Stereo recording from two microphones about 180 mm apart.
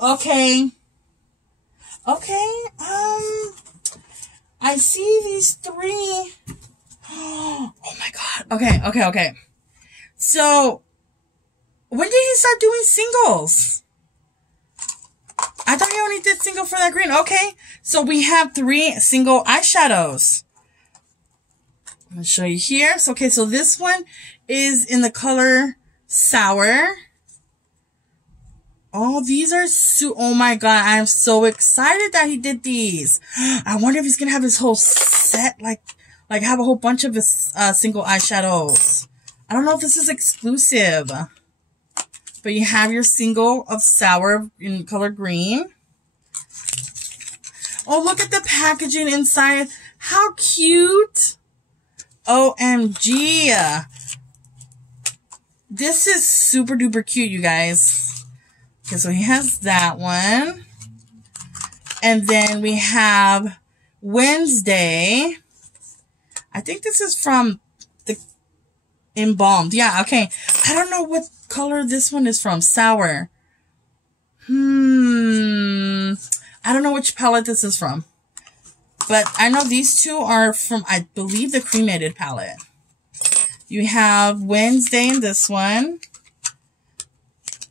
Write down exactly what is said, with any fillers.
Okay. Okay. Um, I see these three. Oh my God. Okay. Okay. Okay. So, when did he start doing singles? I thought he only did single for that green. Okay. So we have three single eyeshadows. I'm going to show you here. So, okay. So this one is in the color Sour. Oh, these are so, oh my God. I'm so excited that he did these. I wonder if he's going to have his whole set, like, like have a whole bunch of his, uh, single eyeshadows. I don't know if this is exclusive, but you have your single of Sour in color green. Oh, look at the packaging inside. How cute. O M G. This is super duper cute, you guys. Okay, so he has that one. And then we have Wednesday. I think this is from the Embalmed. Yeah, okay. I don't know what color this one is from. Sour. Hmm. I don't know which palette this is from. But I know these two are from, I believe, the Cremated palette. You have Wednesday in this one.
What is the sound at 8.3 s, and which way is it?
A woman's voice, 5° left (ahead or behind).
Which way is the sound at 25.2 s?
Centre (ahead or behind).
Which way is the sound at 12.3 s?
Centre (ahead or behind).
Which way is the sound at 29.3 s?
Centre (ahead or behind).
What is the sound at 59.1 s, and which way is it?
Speech, centre (ahead or behind).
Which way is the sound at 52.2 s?
Centre (ahead or behind).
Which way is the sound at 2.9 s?
20° right (ahead or behind).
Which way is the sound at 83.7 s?
5° right (ahead or behind).